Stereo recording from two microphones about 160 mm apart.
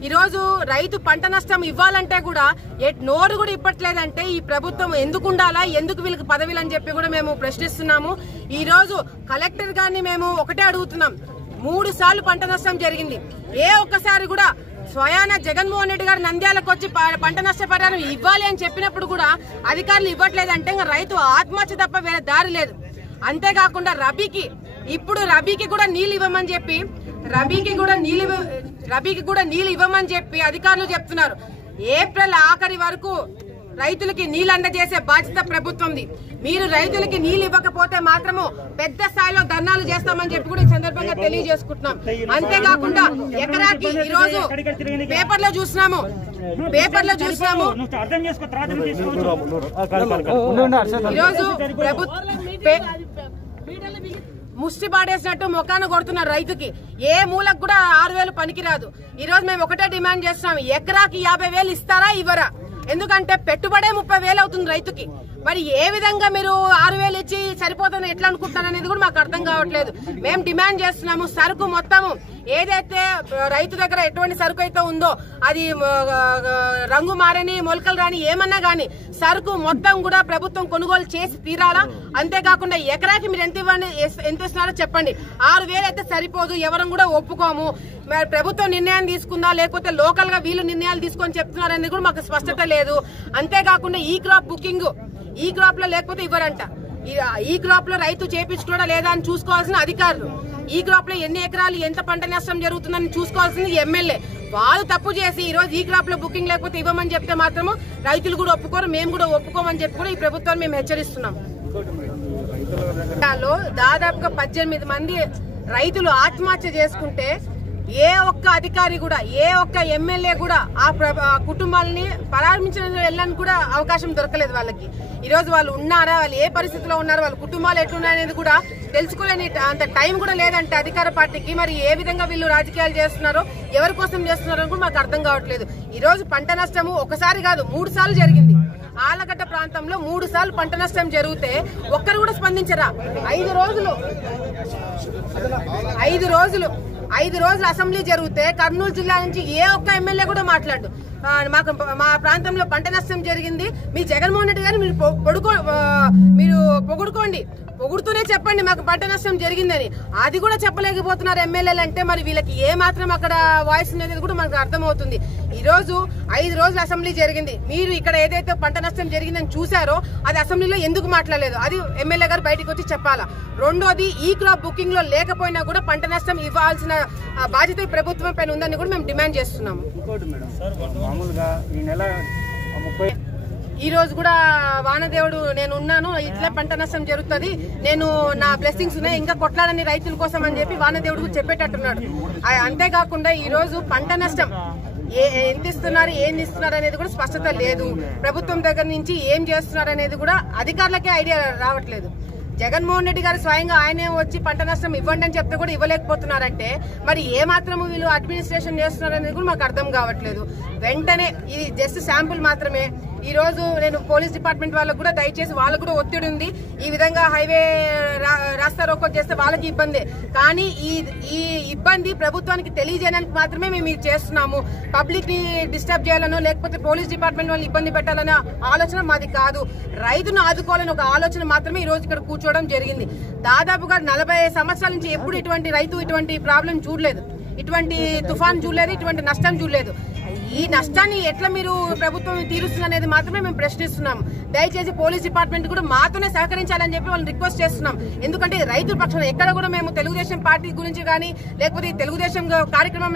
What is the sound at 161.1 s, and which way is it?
Speech, centre (ahead or behind).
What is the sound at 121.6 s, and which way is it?
Speech, 10° left (ahead or behind).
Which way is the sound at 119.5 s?
5° left (ahead or behind).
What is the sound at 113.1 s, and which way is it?
A woman's voice, centre (ahead or behind).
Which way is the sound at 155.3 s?
5° left (ahead or behind).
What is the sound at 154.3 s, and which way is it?
Speech, 20° left (ahead or behind).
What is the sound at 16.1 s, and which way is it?
Speech, 5° left (ahead or behind).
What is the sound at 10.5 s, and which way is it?
Speech, 15° left (ahead or behind).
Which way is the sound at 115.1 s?
10° left (ahead or behind).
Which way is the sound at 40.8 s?
5° left (ahead or behind).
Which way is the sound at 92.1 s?
5° right (ahead or behind).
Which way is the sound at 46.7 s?
Centre (ahead or behind).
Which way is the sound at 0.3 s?
5° left (ahead or behind).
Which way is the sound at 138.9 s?
Centre (ahead or behind).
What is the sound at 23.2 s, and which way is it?
A woman's voice, 5° right (ahead or behind).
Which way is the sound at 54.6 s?
10° right (ahead or behind).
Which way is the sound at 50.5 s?
20° right (ahead or behind).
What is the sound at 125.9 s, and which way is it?
Speech, 10° left (ahead or behind).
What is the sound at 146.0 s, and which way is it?
A woman's voice, centre (ahead or behind).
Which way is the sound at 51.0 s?
5° right (ahead or behind).